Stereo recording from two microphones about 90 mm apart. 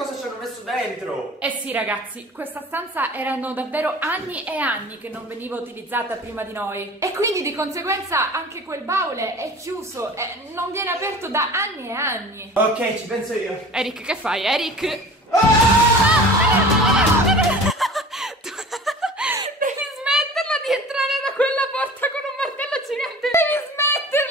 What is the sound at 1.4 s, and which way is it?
A woman's voice, 20° right (ahead or behind).